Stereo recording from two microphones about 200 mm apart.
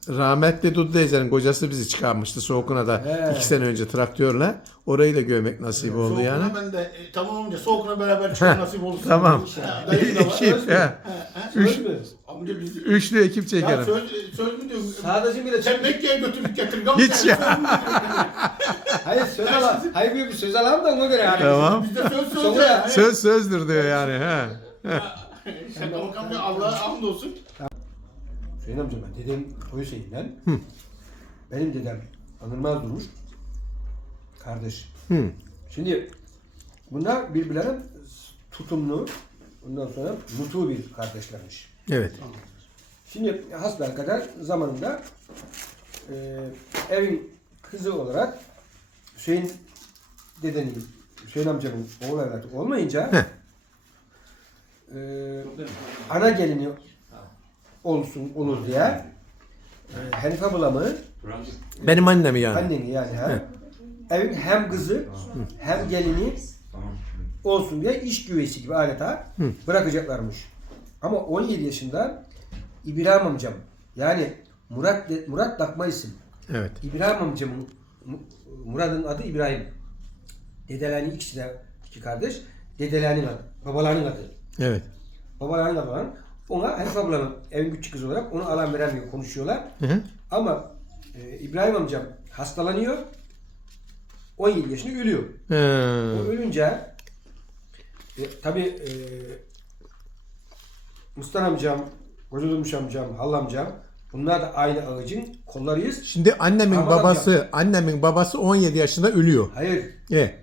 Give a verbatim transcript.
Rahmetli Dudu teyzenin kocası bizi çıkarmıştı Soğukuna da He. iki sene önce traktörle. Orayı da görmek nasip evet, oldu Soğukuna yani. Soğukuna ben de e, tamam olunca Soğukuna beraber çıkar nasip olursa. Tamam. Ekip. Üç, üçlü ekip çekerim. Ya söz, söz mü diyorum? Sadece bile sen Mekke'ye götürüp getir. Hiç ya. Hayır söz alalım. Hayır bir söz alalım da ona göre yani. Tamam. Bizde söz söz ya. Söz sözdür diyor yani. He. Şaka bakalım Allah'a hamd olsun. Hüseyin amcam ben dedem Koyu Seyit'den benim dedem Anılmaz Durmuş kardeş. Hı. Şimdi bunlar birbirlerine tutumlu ondan sonra mutlu bir kardeşlermiş. Evet. Şimdi hasbelkader zamanında e, evin kızı olarak Hüseyin dedenin, Hüseyin amcamın oğul evlatı olmayınca e, ana gelini olsun olur diye e, Hanife ablamı benim annemi yani annemi yani ha, evin hem kızı Hı. hem gelini olsun diye iş güveysi gibi adeta Hı. bırakacaklarmış. Ama on yedi yaşında İbrahim amcam yani Murat Murat takma isim. Evet. İbrahim amcamın Murat'ın adı İbrahim. Dedelerini ikisi de iki kardeş. Dedelerinin adı, babalarının adı. Evet. Babalarının adı olan ona Hanife ablanın evin küçük kızı olarak onu alan veremiyor, konuşuyorlar. Hı hı. Ama e, İbrahim amcam hastalanıyor. on yedi yaşında ölüyor. Hı. O ölünce e, tabii e, Mustan amcam, Koca Durmuş amcam, hallamcam bunlar da aynı ağacın kollarıyız. Şimdi annemin Ama babası, amcam, annemin babası on yedi yaşında ölüyor. Hayır. Evet.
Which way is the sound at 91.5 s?
10° left (ahead or behind).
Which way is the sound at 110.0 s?
20° left (ahead or behind).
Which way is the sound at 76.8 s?
20° left (ahead or behind).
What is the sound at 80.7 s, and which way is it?
Speech, 10° left (ahead or behind).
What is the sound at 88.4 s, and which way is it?
Speech, 10° left (ahead or behind).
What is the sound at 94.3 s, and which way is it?
Speech, 15° left (ahead or behind).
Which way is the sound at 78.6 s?
10° left (ahead or behind).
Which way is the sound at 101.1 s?
15° left (ahead or behind).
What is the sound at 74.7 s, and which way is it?
Speech, 15° left (ahead or behind).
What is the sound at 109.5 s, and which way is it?
Speech, 10° left (ahead or behind).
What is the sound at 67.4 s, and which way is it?
Speech, 10° left (ahead or behind).